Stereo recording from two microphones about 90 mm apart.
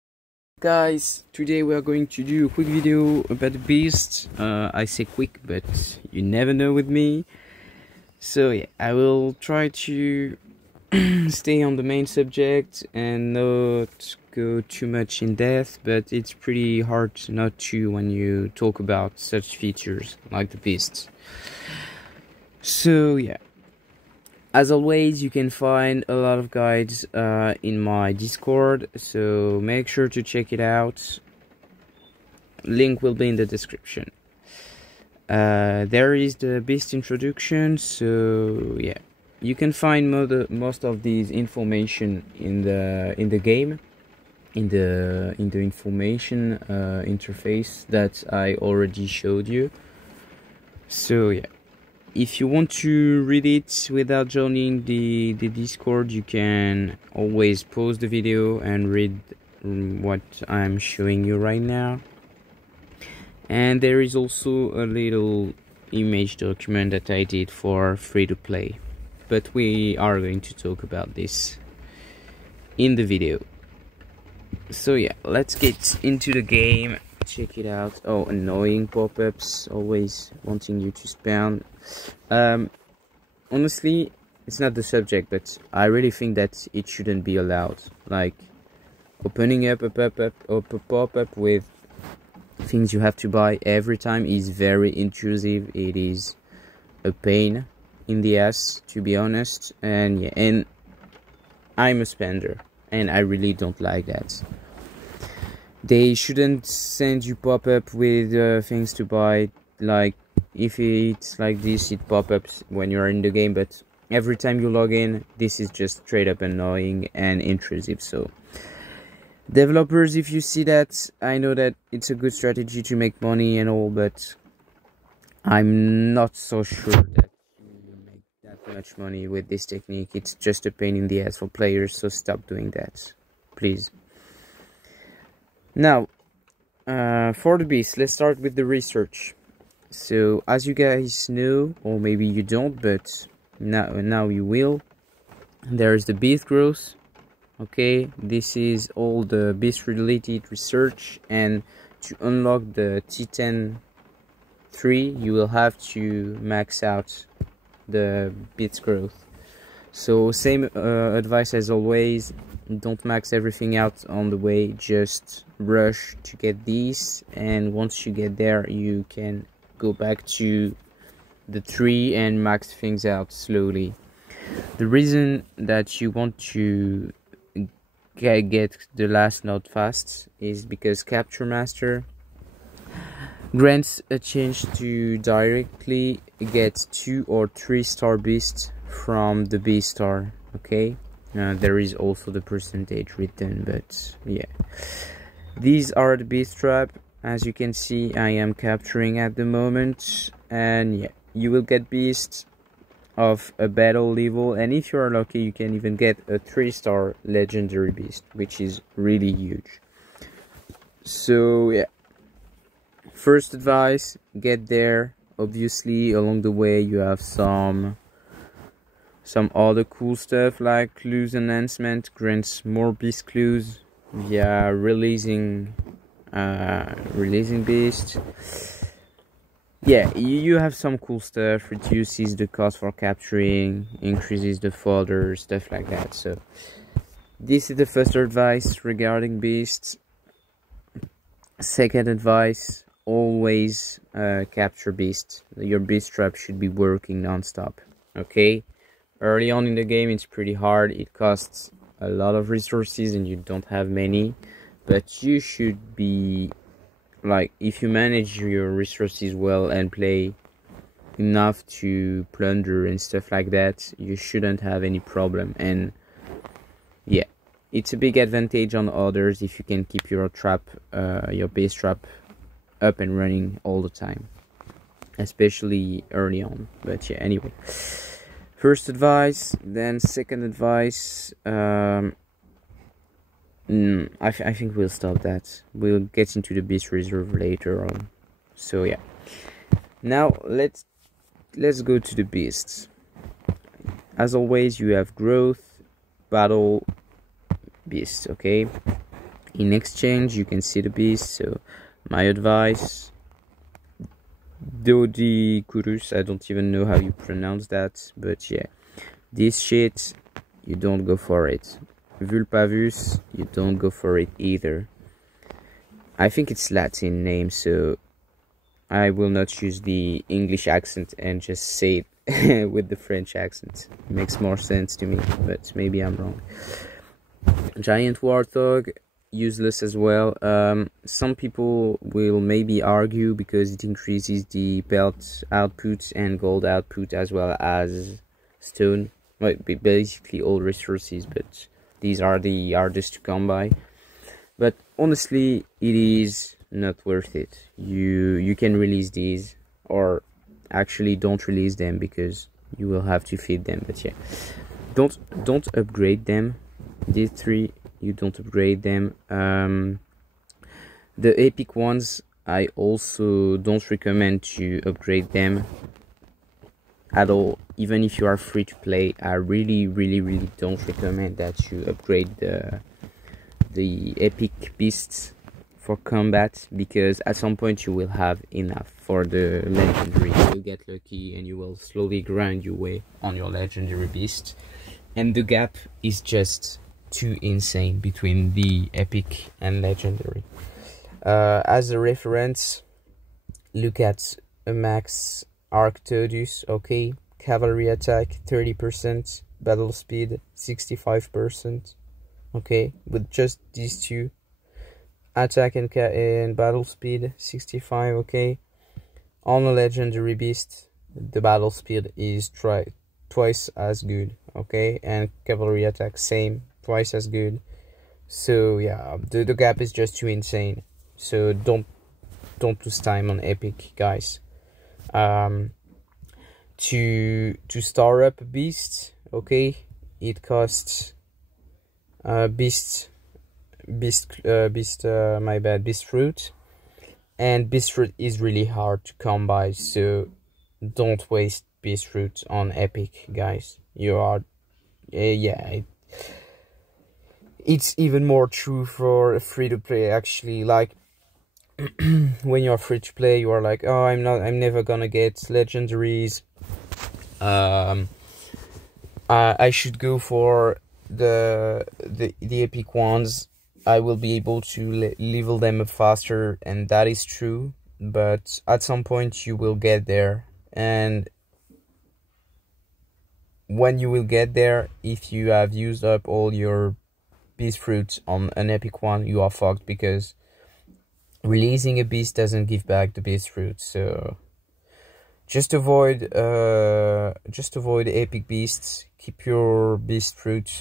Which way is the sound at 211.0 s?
45° right (ahead or behind).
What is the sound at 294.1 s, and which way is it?
Speech, 35° right (ahead or behind).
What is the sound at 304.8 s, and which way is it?
Speech, 30° right (ahead or behind).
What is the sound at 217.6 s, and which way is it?
Speech, 20° right (ahead or behind).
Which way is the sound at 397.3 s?
30° right (ahead or behind).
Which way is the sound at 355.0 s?
25° right (ahead or behind).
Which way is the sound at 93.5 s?
35° right (ahead or behind).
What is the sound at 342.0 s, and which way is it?
Speech, 30° right (ahead or behind).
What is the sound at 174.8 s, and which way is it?
Speech, 10° right (ahead or behind).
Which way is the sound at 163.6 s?
35° right (ahead or behind).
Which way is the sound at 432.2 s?
30° right (ahead or behind).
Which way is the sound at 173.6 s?
30° right (ahead or behind).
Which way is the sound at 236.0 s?
45° right (ahead or behind).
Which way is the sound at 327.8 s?
20° right (ahead or behind).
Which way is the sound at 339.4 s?
35° right (ahead or behind).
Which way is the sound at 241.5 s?
30° right (ahead or behind).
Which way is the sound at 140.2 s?
35° right (ahead or behind).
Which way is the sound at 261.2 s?
35° right (ahead or behind).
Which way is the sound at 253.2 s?
15° right (ahead or behind).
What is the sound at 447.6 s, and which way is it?
Speech, 40° right (ahead or behind).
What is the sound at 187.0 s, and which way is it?
Speech, 35° right (ahead or behind).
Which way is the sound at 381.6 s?
20° right (ahead or behind).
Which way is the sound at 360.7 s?
30° right (ahead or behind).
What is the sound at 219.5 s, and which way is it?
Speech, 25° right (ahead or behind).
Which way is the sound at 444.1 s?
20° right (ahead or behind).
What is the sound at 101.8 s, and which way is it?
Speech, 30° right (ahead or behind).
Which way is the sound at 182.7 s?
20° right (ahead or behind).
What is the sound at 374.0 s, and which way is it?
Speech, 35° right (ahead or behind).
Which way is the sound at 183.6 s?
15° right (ahead or behind).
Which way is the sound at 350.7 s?
35° right (ahead or behind).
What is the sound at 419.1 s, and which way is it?
Speech, 25° right (ahead or behind).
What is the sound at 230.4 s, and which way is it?
Speech, 10° right (ahead or behind).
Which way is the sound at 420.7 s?
30° right (ahead or behind).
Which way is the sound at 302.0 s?
25° right (ahead or behind).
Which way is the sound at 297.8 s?
20° right (ahead or behind).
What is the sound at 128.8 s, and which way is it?
Speech, 30° right (ahead or behind).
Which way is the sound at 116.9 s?
30° right (ahead or behind).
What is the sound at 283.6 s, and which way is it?
Speech, 20° right (ahead or behind).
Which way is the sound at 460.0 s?
20° right (ahead or behind).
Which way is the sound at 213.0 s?
30° right (ahead or behind).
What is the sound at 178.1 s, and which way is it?
Speech, 15° right (ahead or behind).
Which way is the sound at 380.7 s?
55° right (ahead or behind).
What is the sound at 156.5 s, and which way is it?
Speech, 25° right (ahead or behind).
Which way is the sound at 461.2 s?
30° right (ahead or behind).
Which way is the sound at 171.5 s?
35° right (ahead or behind).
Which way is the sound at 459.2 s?
15° left (ahead or behind).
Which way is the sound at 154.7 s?
35° right (ahead or behind).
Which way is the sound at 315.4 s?
35° right (ahead or behind).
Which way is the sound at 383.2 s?
50° right (ahead or behind).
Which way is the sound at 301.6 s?
30° right (ahead or behind).